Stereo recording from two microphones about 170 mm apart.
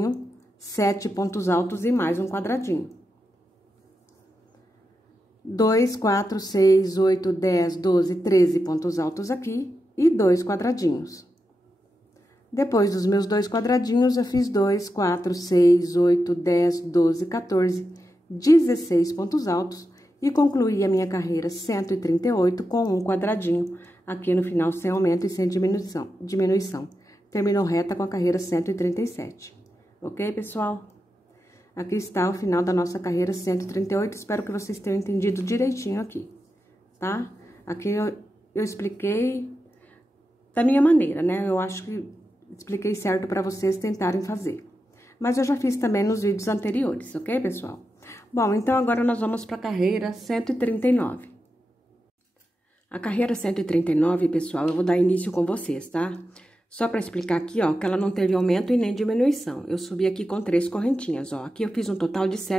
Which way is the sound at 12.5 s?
20° left (ahead or behind).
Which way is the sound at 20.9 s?
20° left (ahead or behind).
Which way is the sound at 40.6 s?
10° left (ahead or behind).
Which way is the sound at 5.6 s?
20° left (ahead or behind).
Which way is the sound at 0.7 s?
20° left (ahead or behind).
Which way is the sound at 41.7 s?
15° left (ahead or behind).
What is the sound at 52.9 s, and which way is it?
Speech, 10° left (ahead or behind).